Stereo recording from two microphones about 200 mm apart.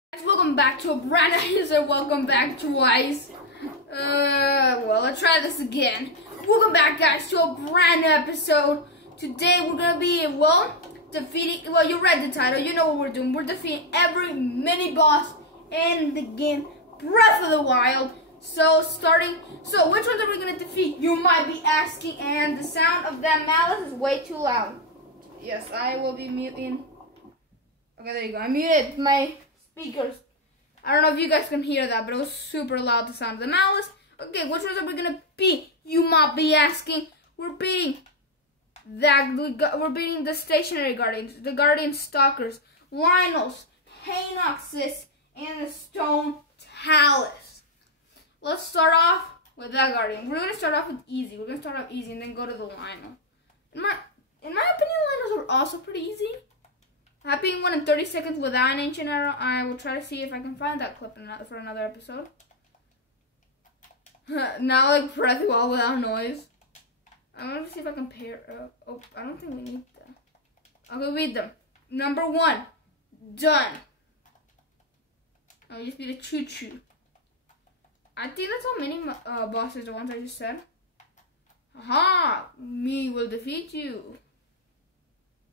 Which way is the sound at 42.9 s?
55° left (ahead or behind).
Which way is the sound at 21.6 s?
55° left (ahead or behind).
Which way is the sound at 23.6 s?
Centre (ahead or behind).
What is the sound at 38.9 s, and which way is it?
A woman's voice, 55° left (ahead or behind).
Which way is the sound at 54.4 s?
55° left (ahead or behind).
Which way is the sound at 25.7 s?
55° right (ahead or behind).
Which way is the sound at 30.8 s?
50° left (ahead or behind).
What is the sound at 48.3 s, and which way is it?
A woman's voice, 60° left (ahead or behind).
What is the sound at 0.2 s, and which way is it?
A woman's voice, 60° left (ahead or behind).